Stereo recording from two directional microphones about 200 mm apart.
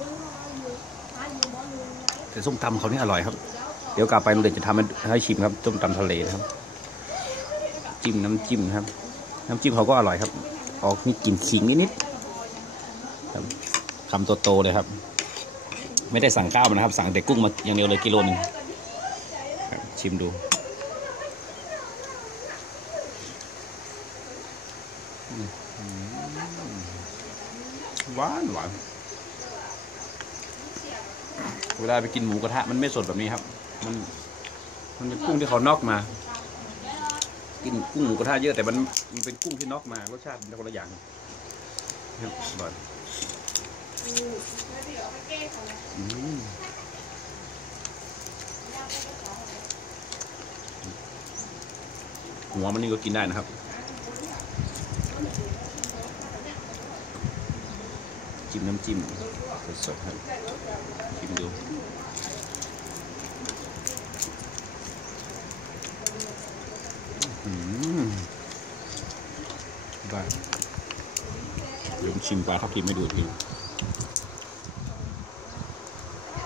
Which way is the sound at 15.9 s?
30° right (ahead or behind).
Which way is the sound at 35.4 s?
5° left (ahead or behind).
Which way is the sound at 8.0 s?
10° right (ahead or behind).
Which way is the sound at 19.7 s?
50° right (ahead or behind).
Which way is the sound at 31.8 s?
Centre (ahead or behind).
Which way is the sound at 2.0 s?
5° right (ahead or behind).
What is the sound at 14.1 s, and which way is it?
Speech, 25° right (ahead or behind).